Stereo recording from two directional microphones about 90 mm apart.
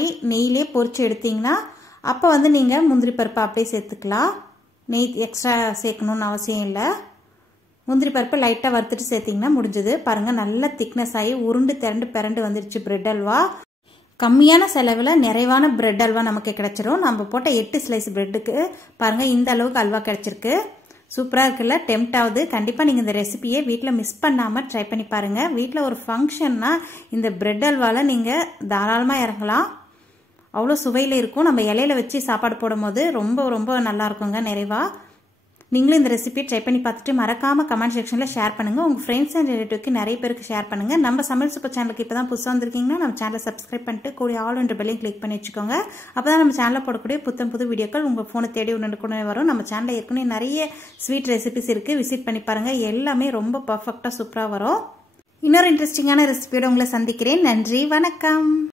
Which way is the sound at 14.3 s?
45° left (ahead or behind).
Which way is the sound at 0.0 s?
40° left (ahead or behind).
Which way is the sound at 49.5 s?
35° left (ahead or behind).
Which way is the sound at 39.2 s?
25° left (ahead or behind).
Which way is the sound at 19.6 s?
30° left (ahead or behind).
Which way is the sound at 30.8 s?
30° left (ahead or behind).